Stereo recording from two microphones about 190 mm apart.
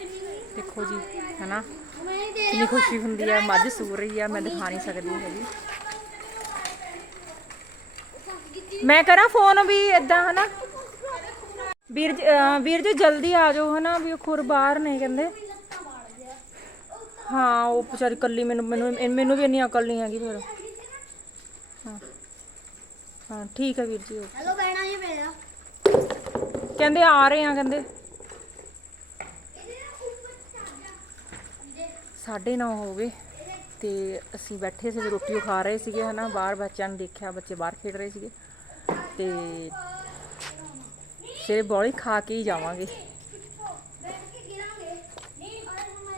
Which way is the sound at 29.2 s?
50° right (ahead or behind).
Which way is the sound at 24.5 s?
70° right (ahead or behind).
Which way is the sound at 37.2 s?
10° left (ahead or behind).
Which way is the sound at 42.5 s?
10° left (ahead or behind).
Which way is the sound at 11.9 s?
10° right (ahead or behind).